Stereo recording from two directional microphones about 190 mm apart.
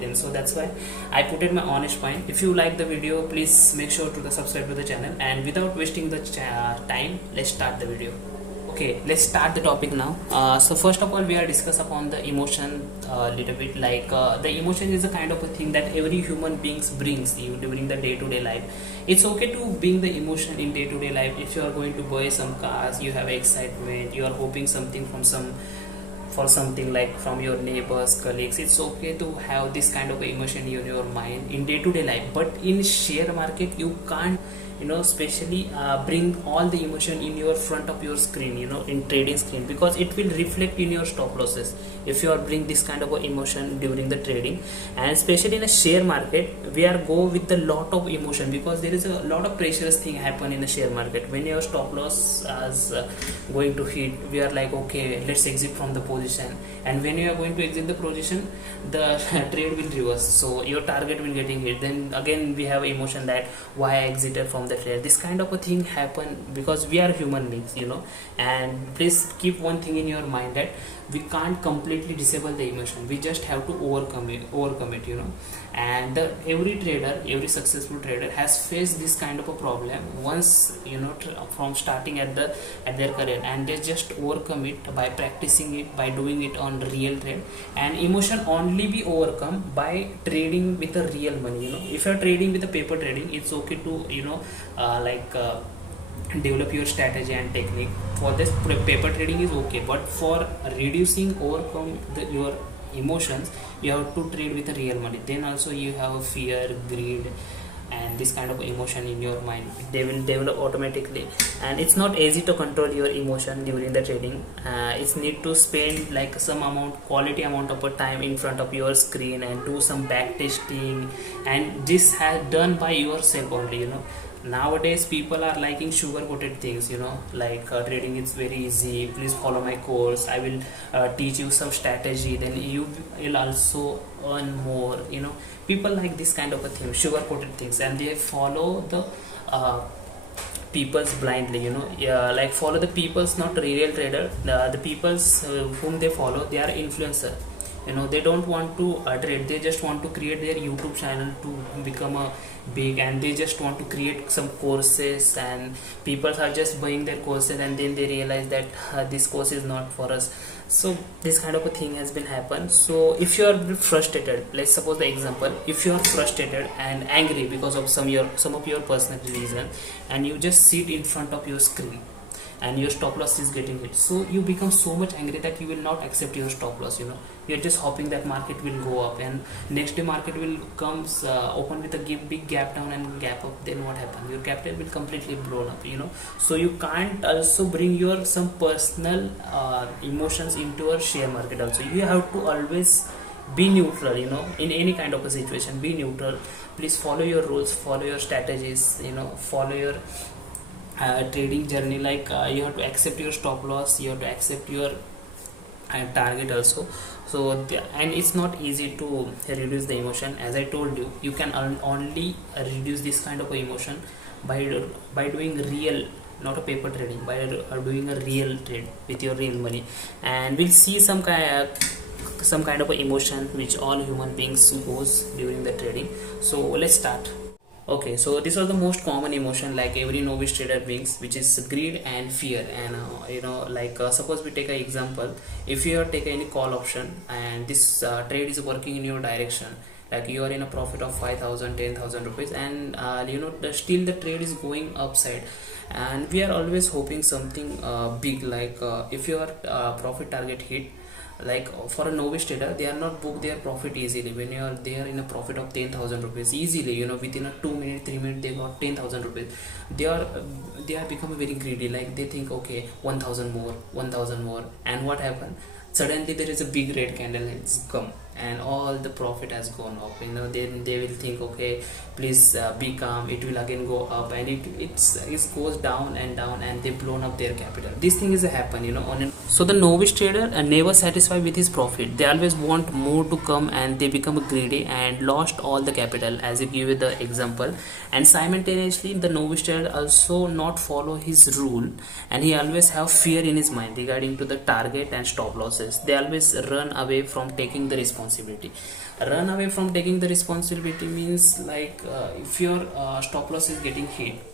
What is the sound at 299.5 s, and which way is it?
Speech, 20° right (ahead or behind).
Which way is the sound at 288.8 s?
20° right (ahead or behind).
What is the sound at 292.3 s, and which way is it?
Speech, 15° right (ahead or behind).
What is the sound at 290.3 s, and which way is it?
Speech, centre (ahead or behind).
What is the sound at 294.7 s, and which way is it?
Speech, 15° right (ahead or behind).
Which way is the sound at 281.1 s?
10° right (ahead or behind).